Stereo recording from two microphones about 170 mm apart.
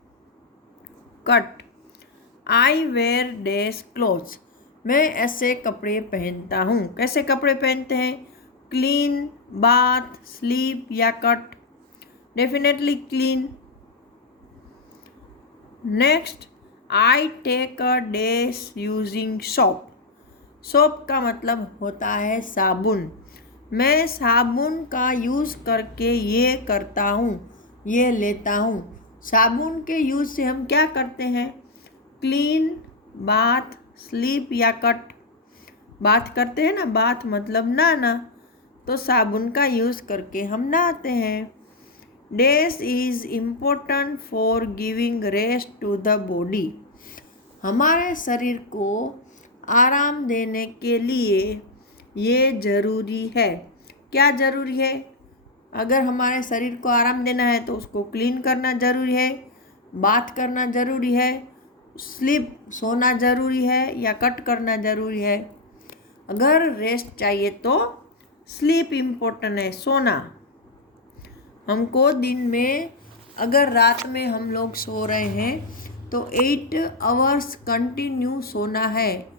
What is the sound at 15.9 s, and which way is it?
Speech, 70° left (ahead or behind).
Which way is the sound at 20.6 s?
65° left (ahead or behind).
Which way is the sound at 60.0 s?
55° left (ahead or behind).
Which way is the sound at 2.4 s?
75° left (ahead or behind).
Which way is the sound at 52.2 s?
65° left (ahead or behind).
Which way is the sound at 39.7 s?
60° left (ahead or behind).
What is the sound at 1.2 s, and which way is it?
Speech, 90° left.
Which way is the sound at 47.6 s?
50° left (ahead or behind).